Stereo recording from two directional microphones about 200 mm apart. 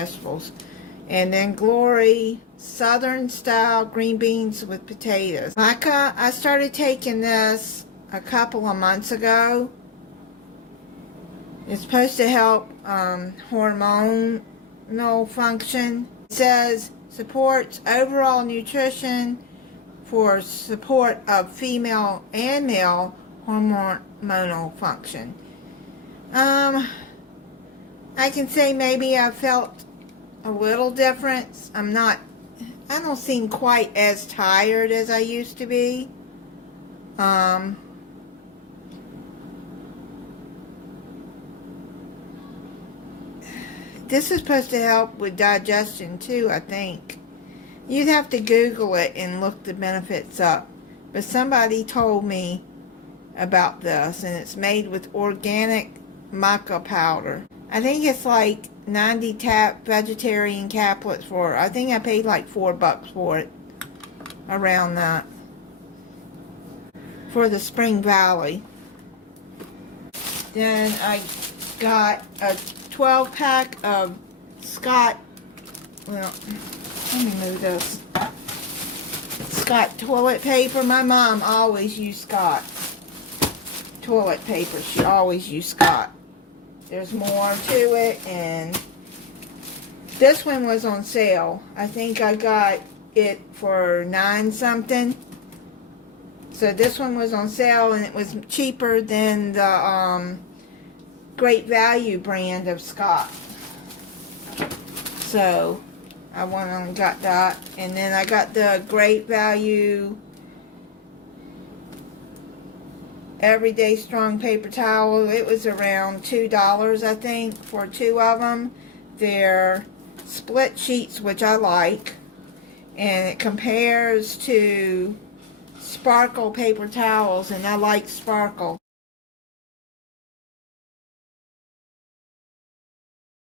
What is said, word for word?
vegetables. And then Glory Southern style green beans with potatoes. Micah, I started taking this a couple of months ago. It's supposed to help um, hormonal function. It says supports overall nutrition for support of female and male hormonal function. Um, I can say maybe I felt a little difference. I'm not, I don't seem quite as tired as I used to be. Um, this is supposed to help with digestion too, I think. You'd have to Google it and look the benefits up. But somebody told me about this, and it's made with organic maca powder. I think it's like ninety tap vegetarian caplets for it. I think I paid like four bucks for it, around that, for the Spring Valley. Then I got a twelve pack of Scott, well, let me move this, Scott toilet paper. My mom always used Scott toilet paper. She always used Scott. There's more to it, and this one was on sale. I think I got it for nine something. So this one was on sale, and it was cheaper than the um, Great Value brand of Scott. So I went and got that, and then I got the Great Value Everyday Strong paper towel. It was around two dollars, I think, for two of them. They're split sheets, which I like, and it compares to Sparkle paper towels, and I like Sparkle.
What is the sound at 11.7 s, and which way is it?
Speech, 45° left (ahead or behind).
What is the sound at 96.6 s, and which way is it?
Speech, 45° left (ahead or behind).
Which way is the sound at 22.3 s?
45° left (ahead or behind).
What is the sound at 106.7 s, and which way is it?
Speech, 45° left (ahead or behind).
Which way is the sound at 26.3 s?
45° left (ahead or behind).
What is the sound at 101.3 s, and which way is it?
Speech, 45° left (ahead or behind).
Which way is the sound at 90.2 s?
45° left (ahead or behind).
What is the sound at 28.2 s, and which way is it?
A woman's voice, 45° left (ahead or behind).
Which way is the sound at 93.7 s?
45° left (ahead or behind).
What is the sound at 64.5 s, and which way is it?
A woman's voice, 40° left (ahead or behind).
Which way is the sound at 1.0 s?
40° left (ahead or behind).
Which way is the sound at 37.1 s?
40° left (ahead or behind).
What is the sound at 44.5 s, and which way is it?
A woman's voice, 40° left (ahead or behind).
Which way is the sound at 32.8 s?
35° left (ahead or behind).